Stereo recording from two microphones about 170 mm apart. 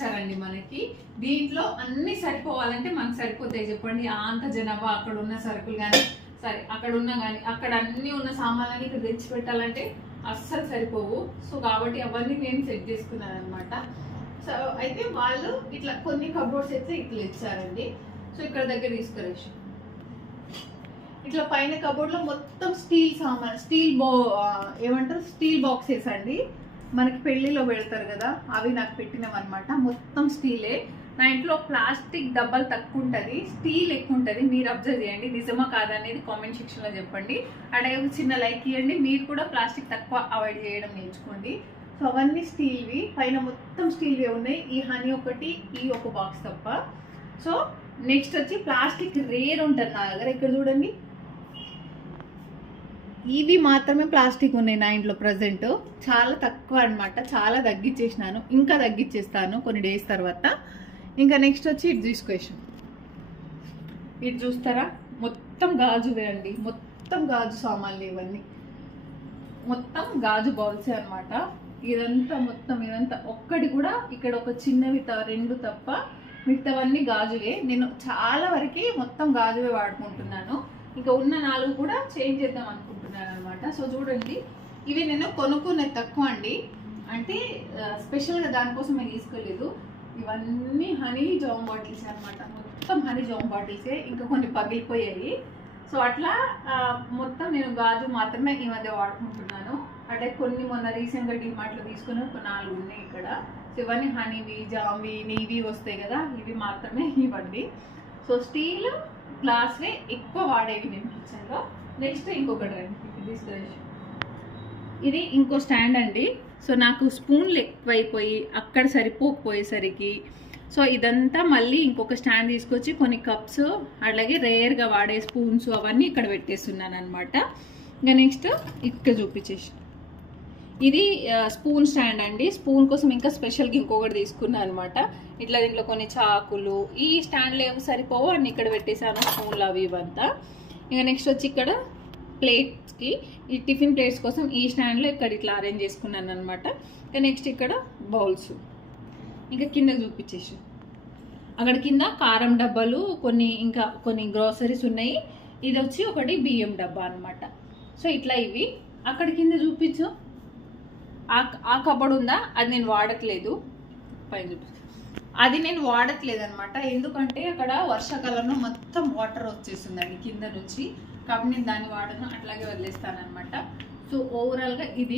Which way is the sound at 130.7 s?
50° left (ahead or behind).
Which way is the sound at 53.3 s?
40° right (ahead or behind).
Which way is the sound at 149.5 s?
70° left (ahead or behind).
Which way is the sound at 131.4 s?
50° left (ahead or behind).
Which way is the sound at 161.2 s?
20° left (ahead or behind).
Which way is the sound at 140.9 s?
55° left (ahead or behind).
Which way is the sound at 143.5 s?
50° left (ahead or behind).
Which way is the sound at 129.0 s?
55° left (ahead or behind).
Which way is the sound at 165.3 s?
Centre (ahead or behind).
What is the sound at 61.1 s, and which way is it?
A woman's voice, 80° right.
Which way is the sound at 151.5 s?
35° left (ahead or behind).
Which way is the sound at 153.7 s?
35° left (ahead or behind).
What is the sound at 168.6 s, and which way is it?
A woman's voice, centre (ahead or behind).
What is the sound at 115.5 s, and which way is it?
A woman's voice, 60° left (ahead or behind).